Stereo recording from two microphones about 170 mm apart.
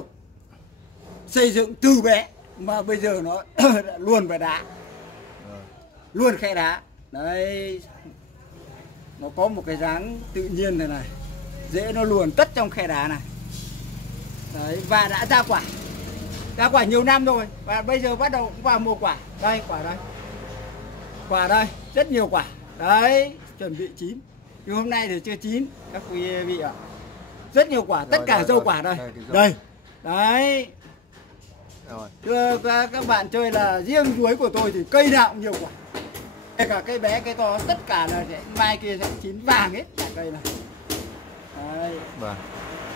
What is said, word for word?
xây dựng từ bé mà bây giờ nó luôn vào đá, luôn khe đá đấy, nó có một cái dáng tự nhiên này này, rễ nó luồn tất trong khe đá này đấy, và đã ra quả, ra quả nhiều năm rồi và bây giờ bắt đầu cũng vào mùa quả. Đây quả đây, quả đây rất nhiều quả đấy, chuẩn bị chín nhưng hôm nay thì chưa chín các quý vị ạ. Rất nhiều quả, tất rồi, cả rồi, dâu rồi. Quả đây, đây, đây. Đấy rồi. Thưa các, các bạn chơi là riêng chuối của tôi thì cây nào cũng nhiều quả, kể cả cây bé cây to tất cả là sẽ mai kia sẽ chín vàng hết cả cây này. Đấy. Vâng.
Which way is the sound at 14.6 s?
65° left (ahead or behind).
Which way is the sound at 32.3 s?
70° left (ahead or behind).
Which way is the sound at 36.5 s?
60° left (ahead or behind).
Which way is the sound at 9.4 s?
65° left (ahead or behind).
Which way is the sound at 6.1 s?
65° left (ahead or behind).